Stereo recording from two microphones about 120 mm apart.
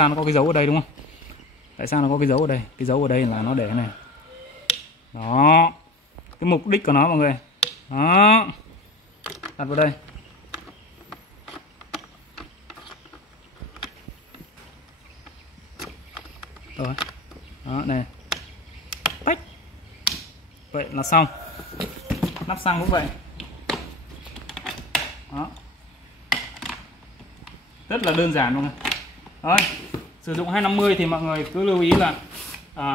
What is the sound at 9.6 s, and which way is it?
Speech, 70° left (ahead or behind).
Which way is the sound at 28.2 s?
20° left (ahead or behind).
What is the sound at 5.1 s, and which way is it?
Speech, 90° left.